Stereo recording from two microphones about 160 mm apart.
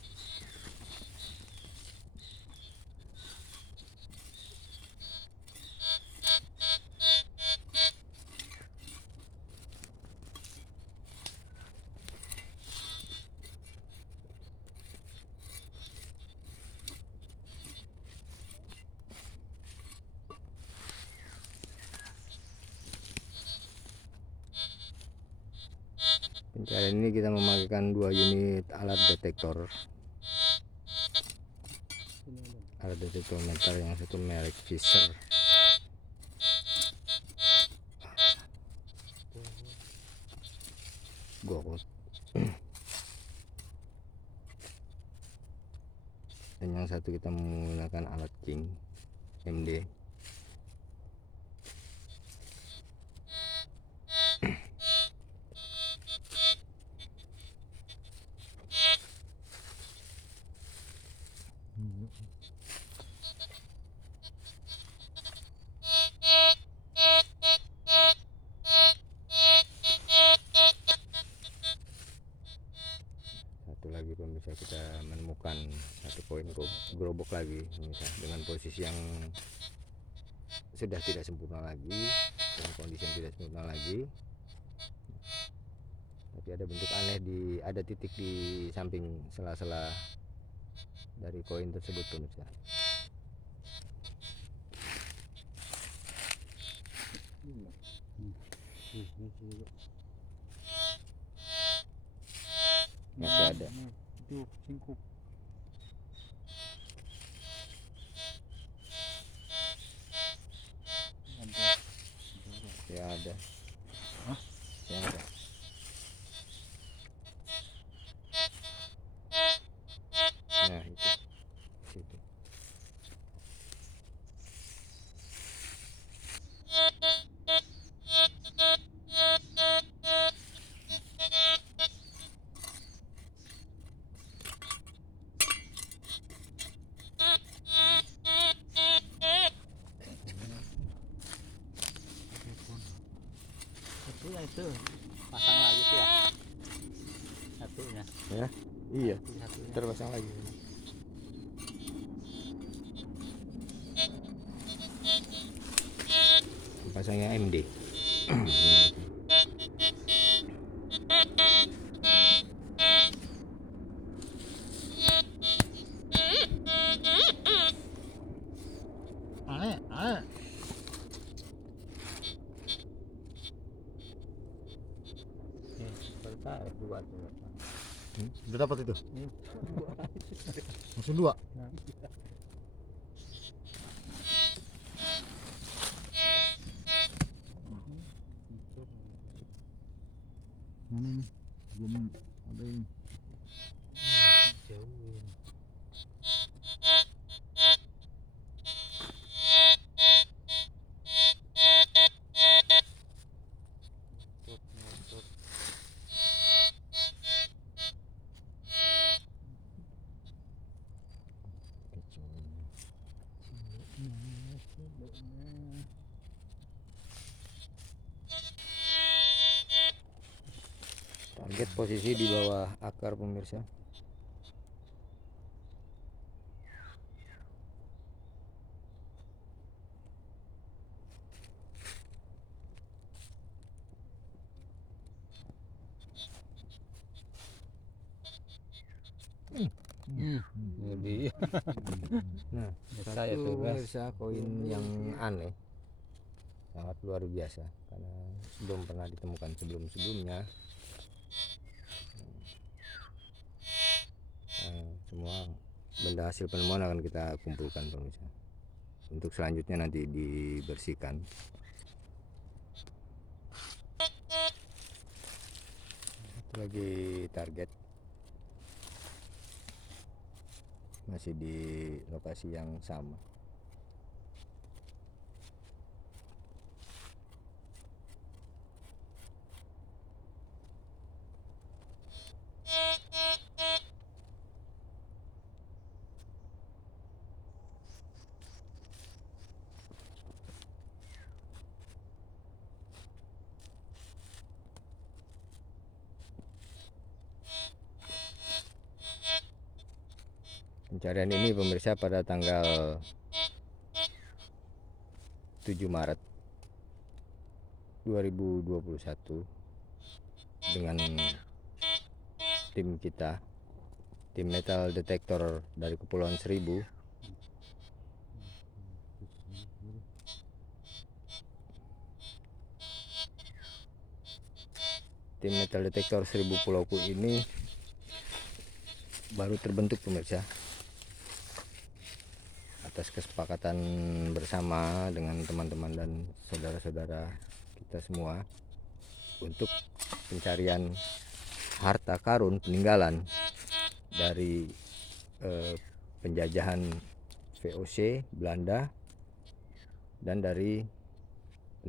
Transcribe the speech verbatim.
Pencarian ini kita memakaikan dua unit alat detektor. Alat detektor meter, yang satu merek Fisher. Gold. Dan yang satu kita menggunakan alat King M D. Satu lagi pemirsa, kita menemukan satu koin gerobok lagi pemirsa, dengan posisi yang sudah tidak sempurna lagi, dengan kondisi yang tidak sempurna lagi, tapi ada bentuk aneh di ada titik di samping sela-sela dari koin tersebut pemirsa. Masih ada. Itu singkup. Ya ada. Hah? Ya ada. Nah itu. Itu. Itu pasang lagi sih ya, satunya ya, iya satunya. Terpasang lagi. Pasangnya M D. Ale, ale. Hmm, udah dapat itu? Langsung dua? Mana ini? Belum ada ini. Jauh. Target posisi di bawah akar pemirsa. Hmm. Lebih. Nah, saya tuh pemirsa koin yang aneh, sangat luar biasa karena belum pernah ditemukan sebelum-sebelumnya. Nah, semua benda hasil penemuan akan kita kumpulkan pemirsa. Untuk selanjutnya nanti dibersihkan. Itu lagi target. Masih di lokasi yang sama. Pencarian ini pemirsa pada tanggal tujuh Maret dua ribu dua puluh satu dengan tim kita, tim metal detektor dari Kepulauan Seribu. Tim metal detektor Seribu Pulauku ini baru terbentuk pemirsa, atas kesepakatan bersama dengan teman-teman dan saudara-saudara kita semua untuk pencarian harta karun peninggalan dari eh, penjajahan V O C Belanda dan dari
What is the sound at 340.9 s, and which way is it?
Speech, 20° right (ahead or behind).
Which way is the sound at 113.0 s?
5° left (ahead or behind).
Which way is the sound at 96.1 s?
60° left (ahead or behind).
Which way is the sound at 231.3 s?
85° left.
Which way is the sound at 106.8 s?
60° left (ahead or behind).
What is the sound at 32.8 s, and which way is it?
Speech, 35° left (ahead or behind).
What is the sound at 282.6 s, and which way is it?
Music, 20° right (ahead or behind).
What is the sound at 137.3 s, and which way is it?
Music, 25° right (ahead or behind).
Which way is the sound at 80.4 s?
Centre (ahead or behind).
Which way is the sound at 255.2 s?
Centre (ahead or behind).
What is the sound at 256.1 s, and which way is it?
Speech, 20° left (ahead or behind).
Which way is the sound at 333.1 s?
5° left (ahead or behind).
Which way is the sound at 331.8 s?
70° left (ahead or behind).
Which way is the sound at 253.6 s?
50° right (ahead or behind).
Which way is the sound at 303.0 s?
5° right (ahead or behind).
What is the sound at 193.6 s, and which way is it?
Music, 80° right.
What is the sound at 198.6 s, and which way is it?
Sheep, 45° right (ahead or behind).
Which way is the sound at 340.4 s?
15° left (ahead or behind).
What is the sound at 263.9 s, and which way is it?
Smoke detector, 25° right (ahead or behind).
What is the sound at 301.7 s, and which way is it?
Speech, 5° left (ahead or behind).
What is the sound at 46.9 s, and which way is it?
Speech, 25° left (ahead or behind).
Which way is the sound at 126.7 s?
35° right (ahead or behind).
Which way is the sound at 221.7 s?
5° left (ahead or behind).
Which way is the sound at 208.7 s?
65° right (ahead or behind).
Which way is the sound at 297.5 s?
10° right (ahead or behind).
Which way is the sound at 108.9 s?
5° right (ahead or behind).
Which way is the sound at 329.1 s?
55° left (ahead or behind).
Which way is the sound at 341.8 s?
20° left (ahead or behind).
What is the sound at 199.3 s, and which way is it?
Music, 40° right (ahead or behind).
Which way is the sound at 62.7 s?
60° left (ahead or behind).